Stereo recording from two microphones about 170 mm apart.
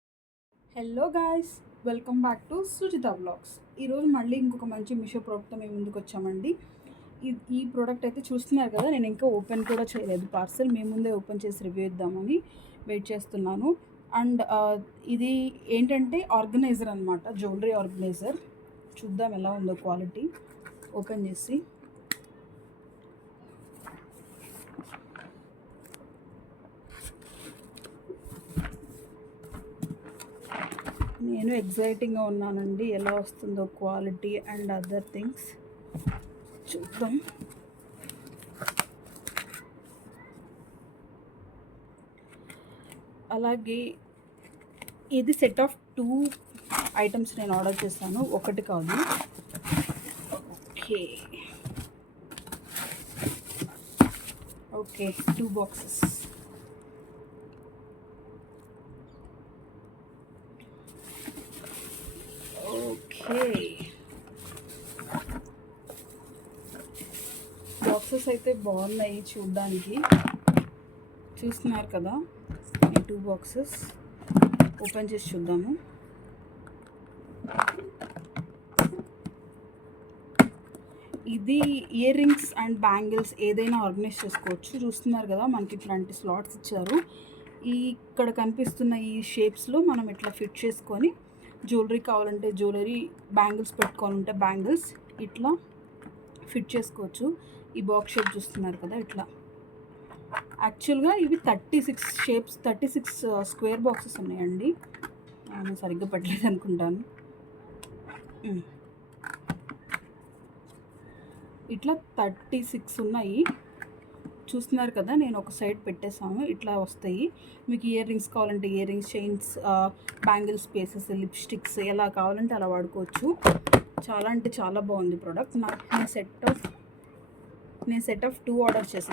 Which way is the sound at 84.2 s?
15° right (ahead or behind).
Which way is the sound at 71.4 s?
45° right (ahead or behind).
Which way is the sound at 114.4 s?
40° right (ahead or behind).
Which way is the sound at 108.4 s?
40° right (ahead or behind).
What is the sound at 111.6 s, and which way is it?
Speech, 45° right (ahead or behind).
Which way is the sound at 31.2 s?
40° right (ahead or behind).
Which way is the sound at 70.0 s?
5° left (ahead or behind).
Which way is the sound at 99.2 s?
45° right (ahead or behind).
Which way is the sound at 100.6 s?
45° right (ahead or behind).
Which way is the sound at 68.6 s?
60° right (ahead or behind).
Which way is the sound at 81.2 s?
40° right (ahead or behind).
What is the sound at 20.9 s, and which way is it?
A woman's voice, 40° right (ahead or behind).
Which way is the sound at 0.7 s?
35° right (ahead or behind).